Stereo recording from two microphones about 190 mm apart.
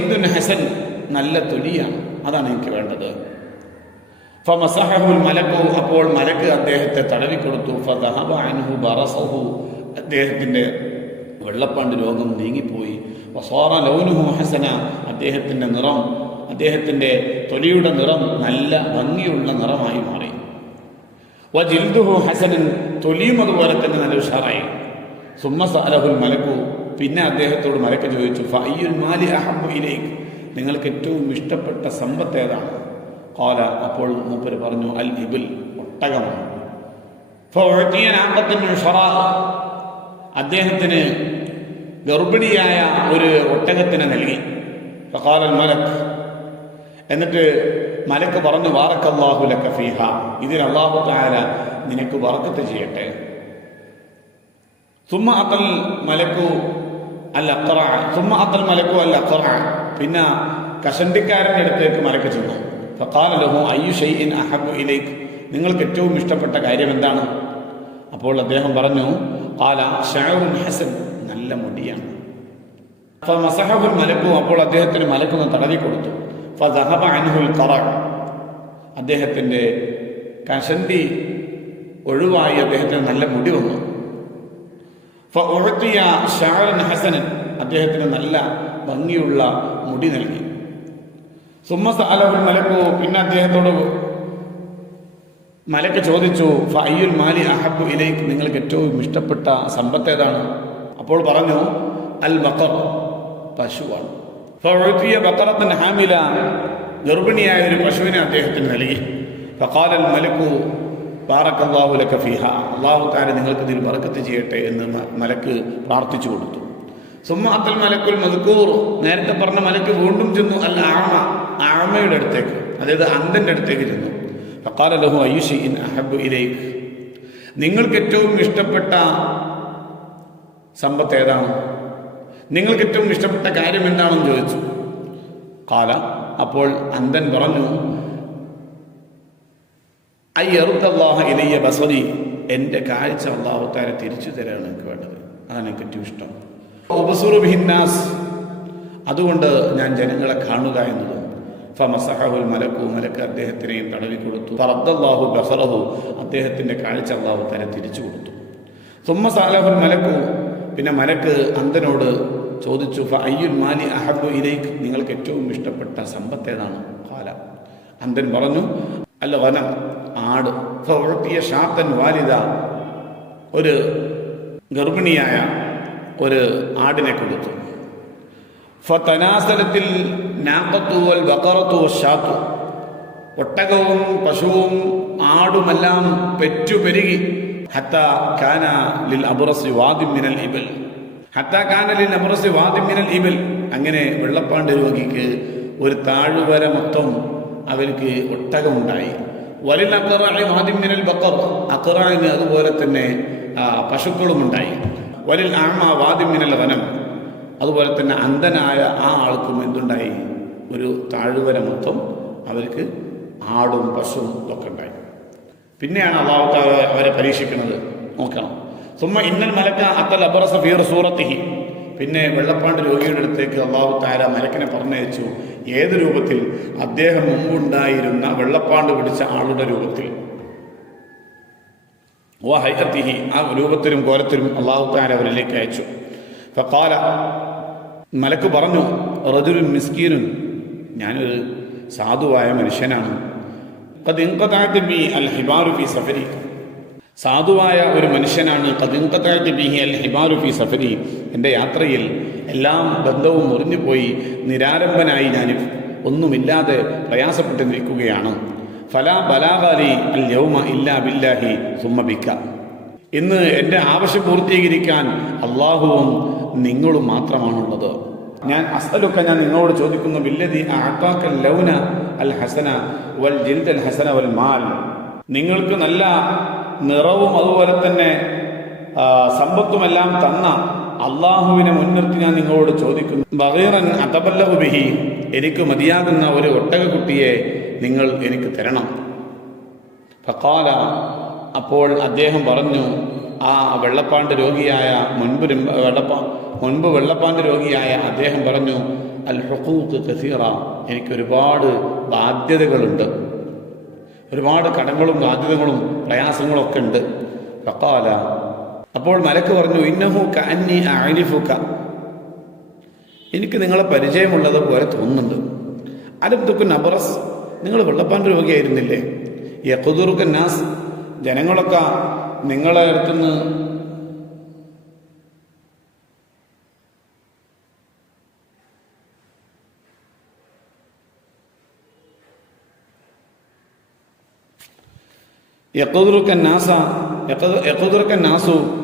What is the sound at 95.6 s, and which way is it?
A man's voice, 40° right (ahead or behind).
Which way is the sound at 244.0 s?
45° right (ahead or behind).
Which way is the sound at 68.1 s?
40° right (ahead or behind).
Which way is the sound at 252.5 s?
45° right (ahead or behind).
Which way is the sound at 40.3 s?
35° right (ahead or behind).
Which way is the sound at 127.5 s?
45° right (ahead or behind).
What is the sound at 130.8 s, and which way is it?
A man's voice, 45° right (ahead or behind).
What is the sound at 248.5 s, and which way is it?
A man's voice, 40° right (ahead or behind).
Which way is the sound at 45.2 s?
40° right (ahead or behind).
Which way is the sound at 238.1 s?
40° right (ahead or behind).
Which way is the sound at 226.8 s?
50° right (ahead or behind).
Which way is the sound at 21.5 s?
35° right (ahead or behind).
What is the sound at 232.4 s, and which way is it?
A man's voice, 40° right (ahead or behind).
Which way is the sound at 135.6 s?
40° right (ahead or behind).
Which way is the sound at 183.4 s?
50° right (ahead or behind).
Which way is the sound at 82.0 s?
45° right (ahead or behind).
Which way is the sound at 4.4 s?
30° right (ahead or behind).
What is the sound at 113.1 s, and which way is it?
A man's voice, 50° right (ahead or behind).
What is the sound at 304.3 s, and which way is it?
A man's voice, 40° right (ahead or behind).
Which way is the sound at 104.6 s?
45° right (ahead or behind).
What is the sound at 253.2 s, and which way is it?
A man's voice, 40° right (ahead or behind).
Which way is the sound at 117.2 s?
50° right (ahead or behind).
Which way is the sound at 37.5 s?
40° right (ahead or behind).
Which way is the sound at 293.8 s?
40° right (ahead or behind).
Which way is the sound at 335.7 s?
35° right (ahead or behind).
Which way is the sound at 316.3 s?
40° right (ahead or behind).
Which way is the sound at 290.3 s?
40° right (ahead or behind).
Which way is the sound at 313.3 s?
40° right (ahead or behind).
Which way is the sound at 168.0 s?
45° right (ahead or behind).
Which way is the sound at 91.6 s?
35° right (ahead or behind).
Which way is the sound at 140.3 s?
45° right (ahead or behind).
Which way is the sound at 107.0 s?
45° right (ahead or behind).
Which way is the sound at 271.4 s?
40° right (ahead or behind).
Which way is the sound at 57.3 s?
40° right (ahead or behind).